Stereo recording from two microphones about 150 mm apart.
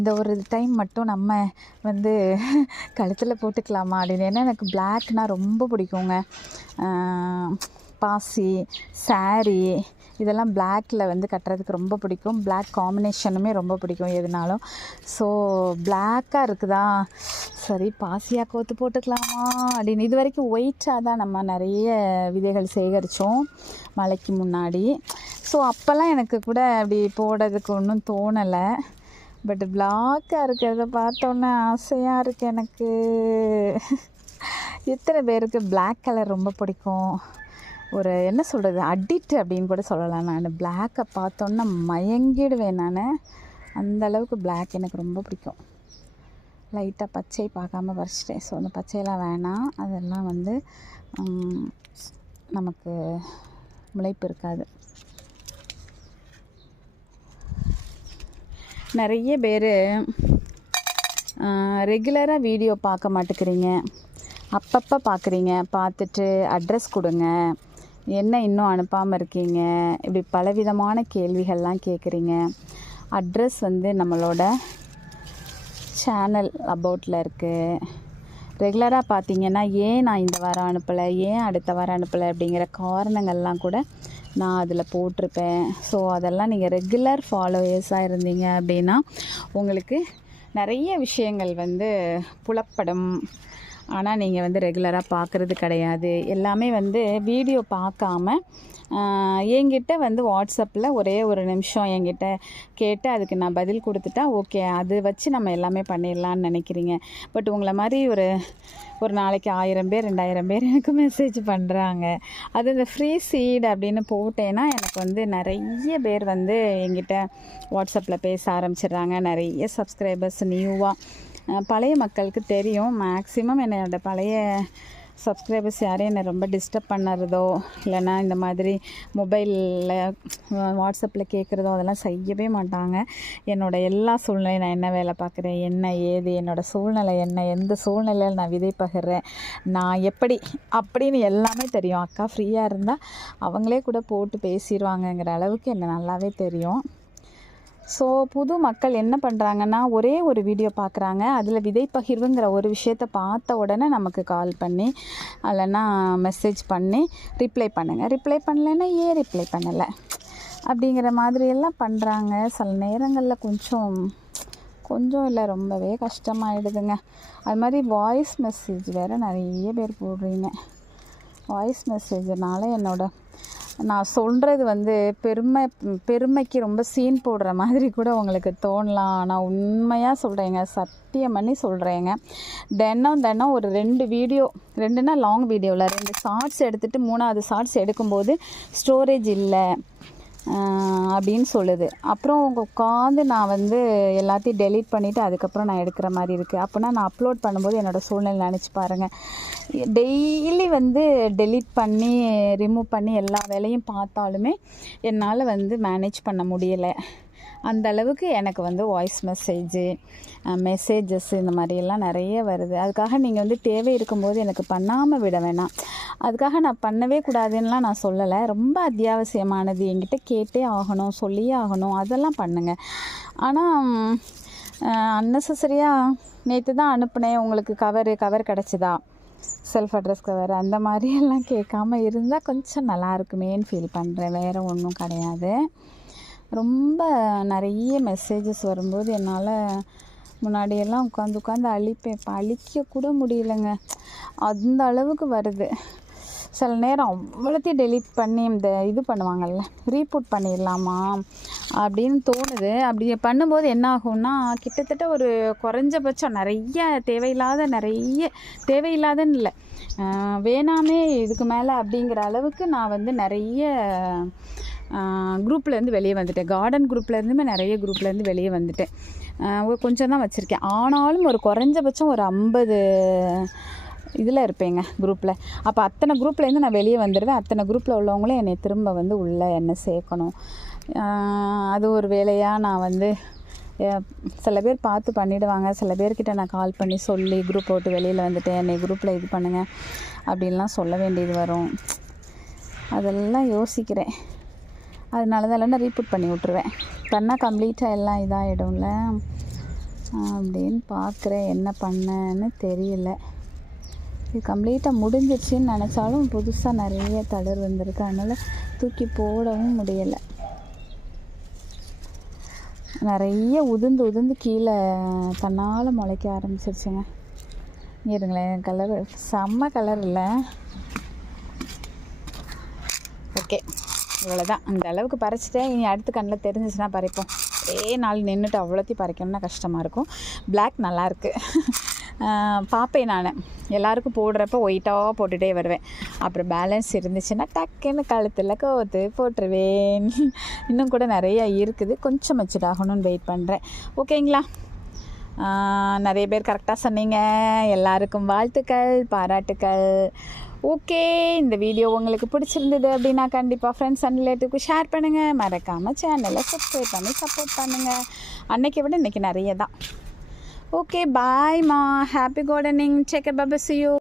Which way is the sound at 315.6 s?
35° right (ahead or behind).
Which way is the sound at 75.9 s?
10° left (ahead or behind).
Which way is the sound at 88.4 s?
45° left (ahead or behind).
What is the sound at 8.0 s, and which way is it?
Speech, 5° left (ahead or behind).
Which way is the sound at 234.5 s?
15° left (ahead or behind).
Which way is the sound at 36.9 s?
15° left (ahead or behind).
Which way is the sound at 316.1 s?
20° right (ahead or behind).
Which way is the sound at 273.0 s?
Centre (ahead or behind).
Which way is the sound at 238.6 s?
25° left (ahead or behind).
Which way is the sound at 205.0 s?
5° left (ahead or behind).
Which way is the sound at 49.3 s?
15° right (ahead or behind).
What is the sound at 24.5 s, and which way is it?
Speech, centre (ahead or behind).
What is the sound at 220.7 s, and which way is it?
Speech, 20° left (ahead or behind).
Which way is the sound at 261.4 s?
40° left (ahead or behind).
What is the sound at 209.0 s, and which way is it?
Speech, 30° left (ahead or behind).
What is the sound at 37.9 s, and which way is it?
Speech, 5° right (ahead or behind).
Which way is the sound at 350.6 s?
Centre (ahead or behind).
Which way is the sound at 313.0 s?
10° right (ahead or behind).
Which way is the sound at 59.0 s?
15° left (ahead or behind).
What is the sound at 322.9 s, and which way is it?
Mechanisms, 20° left (ahead or behind).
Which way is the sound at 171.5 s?
25° left (ahead or behind).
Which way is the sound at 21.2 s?
10° left (ahead or behind).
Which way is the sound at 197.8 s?
15° right (ahead or behind).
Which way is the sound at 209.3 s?
10° left (ahead or behind).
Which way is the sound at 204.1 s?
15° left (ahead or behind).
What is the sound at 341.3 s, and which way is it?
A woman's voice, 5° left (ahead or behind).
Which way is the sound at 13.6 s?
10° left (ahead or behind).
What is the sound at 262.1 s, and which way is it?
Speech, 10° left (ahead or behind).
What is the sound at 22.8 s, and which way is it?
Speech, 20° left (ahead or behind).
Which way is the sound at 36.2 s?
10° left (ahead or behind).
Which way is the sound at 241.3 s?
Centre (ahead or behind).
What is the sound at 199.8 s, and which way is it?
Speech, 10° right (ahead or behind).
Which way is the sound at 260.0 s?
30° left (ahead or behind).